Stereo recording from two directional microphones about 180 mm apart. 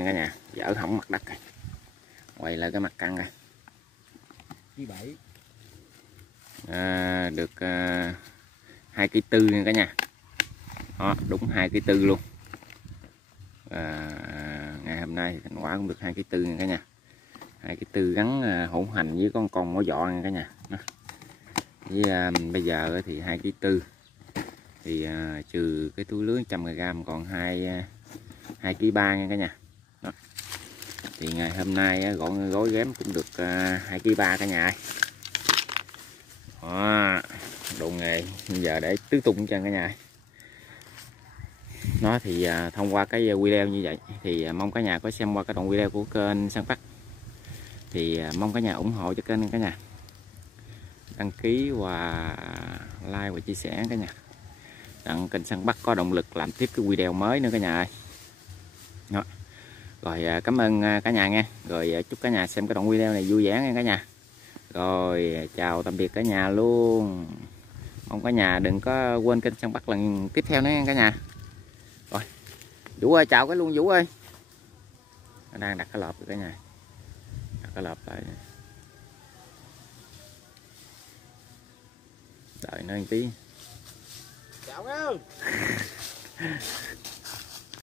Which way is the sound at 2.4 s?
20° right (ahead or behind).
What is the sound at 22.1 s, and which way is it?
Speech, 15° right (ahead or behind).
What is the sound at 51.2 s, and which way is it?
Speech, 10° right (ahead or behind).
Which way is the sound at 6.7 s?
15° right (ahead or behind).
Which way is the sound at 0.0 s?
15° right (ahead or behind).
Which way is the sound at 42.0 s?
10° right (ahead or behind).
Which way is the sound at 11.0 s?
10° right (ahead or behind).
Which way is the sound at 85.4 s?
10° right (ahead or behind).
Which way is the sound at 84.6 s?
Centre (ahead or behind).